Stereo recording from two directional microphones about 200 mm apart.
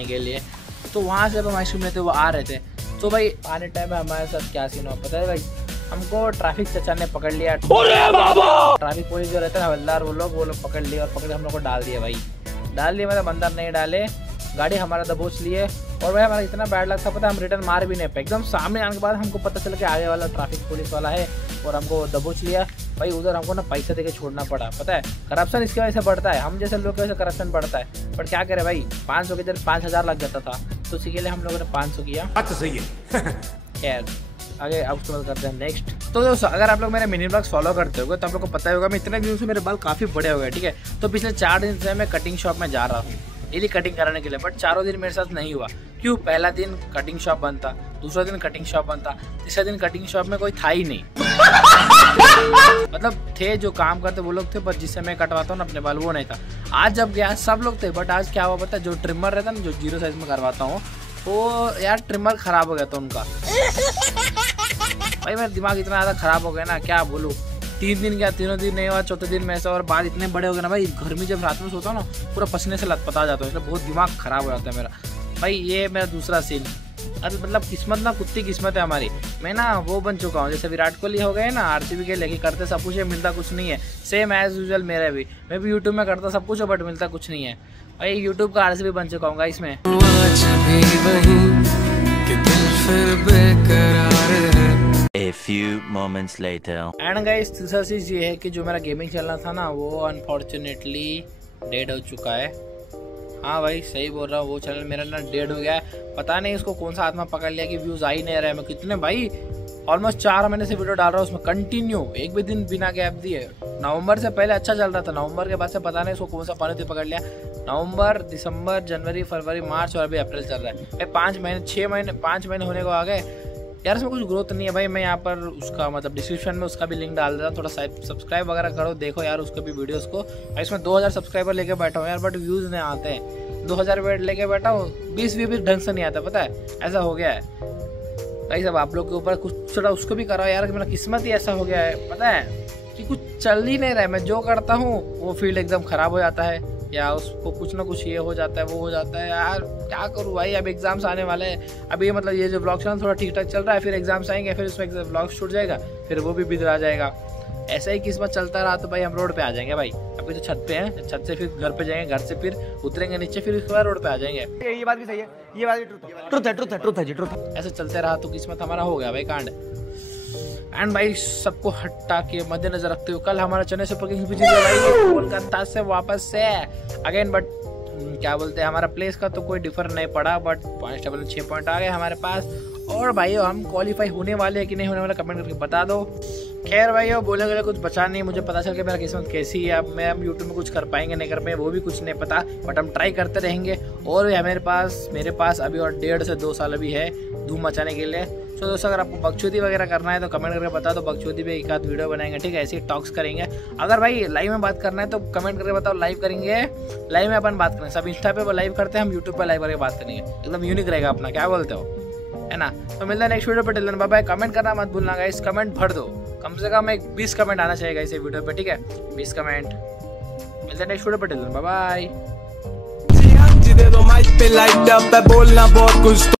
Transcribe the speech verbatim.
के लिए। तो वहाँ से हम आइसक्रीम लेते वो आ रहे थे। तो भाई आने टाइम में हमारे साथ क्या सीन हुआ पता है भाई, हमको ट्रैफिक चाचा ने पकड़ लिया। ट्रैफिक पुलिस जो रहते हैं हवलदार वो लोग वो लोग पकड़ लिए और पकड़ हम लोग को डाल दिया भाई। डाल दिया मतलब अंदर नहीं डाले, गाड़ी हमारा दबोच लिए। और भाई हमारा इतना बैड लग था पता है, हम रिटर्न मार भी नहीं पाए। एकदम सामने आने के बाद हमको पता चला कि आगे वाला ट्रैफिक पुलिस वाला है और हमको दबोच लिया भाई। उधर हमको ना पैसा देके छोड़ना पड़ा। पता है करप्शन इसकी वजह से बढ़ता है, हम जैसे लोग की वजह से करप्शन बढ़ता है। पर क्या करे भाई, पाँच सौ के जगह पाँच हज़ार लग जाता था, तो उसी के लिए हम लोगों ने पाँच सौ किया। अच्छा सही है। खैर आगे अब उसके बाद करते हैं नेक्स्ट। तो दोस्तों अगर आप लोग मेरे मिनी ब्लॉग्स फॉलो करते होगे तो आप लोग को पता ही होगा मैं इतने दिनों से मेरे बाल काफ़ी बड़े हो गए। ठीक है, तो पिछले चार दिन से मैं कटिंग शॉप में जा रहा हूँ डेली कटिंग कराने के लिए। बट चारों दिन मेरे साथ नहीं हुआ। क्यों? पहला दिन कटिंग शॉप बंद था, दूसरा दिन कटिंग शॉप बंद था, तीसरा दिन कटिंग शॉप में कोई था ही नहीं। मतलब थे जो काम करते वो लोग थे, बट जिससे मैं कटवाता हूँ ना अपने बाल वो नहीं था। आज जब गया सब लोग थे, बट आज क्या हुआ पता है, जो ट्रिमर रहता ना जो जीरो साइज में करवाता हूँ वो यार ट्रिमर खराब हो गया था उनका। भाई मेरा दिमाग इतना ज़्यादा खराब हो गया ना क्या बोलूँ। तीन दिन गया, तीनों दिन नहीं हुआ, चौथे दिन में ऐसा। और बाल इतने बड़े हो गए ना भाई, घर में जब रात में सोता हूँ ना पूरा पसीने से लथपथा जाता है, इसलिए बहुत दिमाग खराब हो जाता है मेरा भाई। ये मेरा दूसरा सीन। मतलब किस्मत ना कुत्ती किस्मत है हमारी। मैं ना वो बन चुका हूँ जैसे विराट कोहली हो गए ना आरसीबी के लेके करते सब कुछ है, मिलता कुछ नहीं है। सेम एज यूजुअल मेरा भी, मैं भी यूट्यूब में करता सब कुछ है बट मिलता कुछ नहीं है भाई। यूट्यूब का आरसीबी बन चुका हूँ इसमें। A few moments later. And guys तीसरा चीज़ ये है कि जो मेरा गेमिंग चलना था ना वो अनफॉर्चुनेटली डेड हो चुका है। हाँ भाई सही बोल रहा हूँ, वो चैनल मेरा ना डेड हो गया है। पता नहीं उसको कौन सा आत्मा पकड़ लिया कि व्यूज़ आ ही नहीं रहे। मैं कितने भाई ऑलमोस्ट चार महीने से वीडियो डाल रहा हूँ उसमें कंटिन्यू, एक भी दिन बिना गैप दिए। नवंबर से पहले अच्छा चल रहा था, नवंबर के बाद से पता नहीं उसको कौन सा पानी पकड़ लिया। नवंबर, दिसंबर, जनवरी, फरवरी, मार्च और अभी अप्रैल चल रहा है। भाई पाँच महीने छः महीने पाँच महीने होने को आ गए यार, इसमें कुछ ग्रोथ नहीं है भाई। मैं यहाँ पर उसका मतलब डिस्क्रिप्शन में उसका भी लिंक डाल देता हूँ, थोड़ा सब्सक्राइब वगैरह करो, देखो यार उसके भी वीडियोस को। इसमें दो हज़ार सब्सक्राइबर लेके बैठा हूँ यार, बट व्यूज़ नहीं आते हैं। दो हज़ार वेट लेके बैठा हूँ, बीस व्यू भी ढंग से नहीं आता, पता है ऐसा हो गया है भाई। सब आप लोग के ऊपर कुछ थोड़ा उसको भी करो यार, कि मेरा किस्मत ही ऐसा हो गया है पता है कि कुछ चल ही नहीं रहा है। मैं जो करता हूँ वो फील्ड एकदम ख़राब हो जाता है, या उसको कुछ ना कुछ ये हो जाता है वो हो जाता है यार, क्या करूँ भाई। अब एग्जाम्स आने वाले हैं, अभी मतलब ये जो ब्लॉग चैनल थोड़ा ठीक ठाक चल रहा है, फिर एग्जाम्स आएंगे, फिर उसमें ब्लॉग छूट जाएगा, फिर वो भी बिगड़ा जाएगा। ऐसा ही किस्मत चलता रहा तो भाई हम रोड पे आ जाएंगे भाई। अभी तो छत पे हैं, छत से फिर घर पे जाएंगे, घर से फिर उतरेंगे नीचे, फिर उसके बाद रोड पे आ जाएंगे। ये बात भी सही है, ये बात भी ट्रुथ है, ट्रुथ है, ट्रुथ है जी, ट्रुथ। ऐसे चलते रहा तो किस्मत हमारा हो गया भाई कांड। एंड भाई सबको हटा के मद्देनजर रखते हुए कल हमारा चेन्नई सुपर किंग्स भी जीत गया भाई कोलकाता से वापस से अगेन। बट क्या बोलते हैं, हमारा प्लेस का तो कोई डिफर नहीं पड़ा, बट पॉइंट टेबल में छः पॉइंट आ गए हमारे पास। और भाई हम क्वालिफाई होने वाले हैं कि नहीं होने वाले कमेंट करके बता दो। खैर भाई बोलने के लिए कुछ बचा नहीं, मुझे पता चल के मेरा किस्मत कैसी है। अब मैं हम यूट्यूब में कुछ कर पाएंगे नहीं कर पाएंगे वो भी कुछ नहीं पता, बट हम ट्राई करते रहेंगे। और मेरे पास मेरे पास अभी और डेढ़ से दो साल अभी है धूम मचाने के लिए। तो दोस्तों अगर आपको बकचोदी वगैरह करना है तो कमेंट करके बता दो, बकचोदी पे एक आध वीडियो बनाएंगे, ठीक है, ऐसे ही टॉक्स करेंगे। अगर भाई लाइव में बात करना है तो कमेंट करके बताओ, लाइव करेंगे, लाइव में अपन बात करेंगे। सब इंस्टा पे लाइव करते हैं, हम यूट्यूब पे लाइव करके बात करेंगे, एकदम यूनिक रहेगा अपना, क्या बोलते हो, है ना। तो मिलता है नेक्स्ट वीडियो पे, till then bye bye. Comment करना मत भूलना गाइस, कमेंट भर दो, कम से कम एक बीस कमेंट आना चाहिए इस वीडियो पे, ठीक है, बीस कमेंट। मिलते हैं नेक्स्ट वीडियो पे, टिल देन बाय बाय। बोलना बहुत कुछ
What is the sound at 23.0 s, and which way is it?
Speech, 10° left (ahead or behind).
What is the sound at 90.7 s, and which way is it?
Music, centre (ahead or behind).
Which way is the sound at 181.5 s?
5° left (ahead or behind).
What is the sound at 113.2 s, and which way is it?
Speech, centre (ahead or behind).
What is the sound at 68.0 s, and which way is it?
Speech, centre (ahead or behind).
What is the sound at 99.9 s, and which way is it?
Speech, 5° left (ahead or behind).